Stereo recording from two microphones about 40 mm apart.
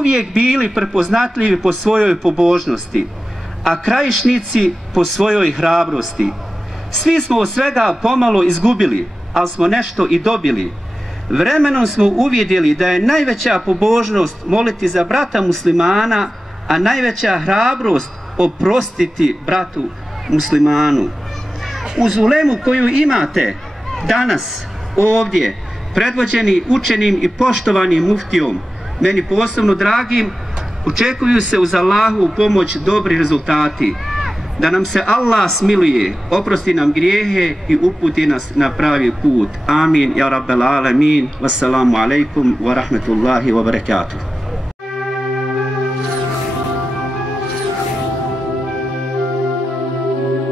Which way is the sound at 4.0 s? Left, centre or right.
Centre.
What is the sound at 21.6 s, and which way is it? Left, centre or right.
Children playing, centre.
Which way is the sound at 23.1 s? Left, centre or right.
Centre.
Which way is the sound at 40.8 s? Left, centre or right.
Centre.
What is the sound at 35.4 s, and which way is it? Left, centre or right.
Speech, centre.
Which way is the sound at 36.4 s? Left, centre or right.
Centre.